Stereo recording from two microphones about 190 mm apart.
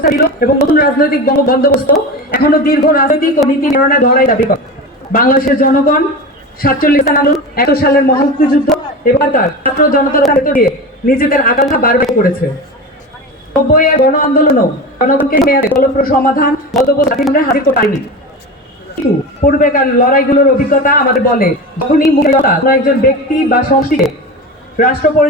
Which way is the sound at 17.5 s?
50° left (ahead or behind).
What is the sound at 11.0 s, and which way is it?
A man's voice, 50° left (ahead or behind).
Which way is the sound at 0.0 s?
50° left (ahead or behind).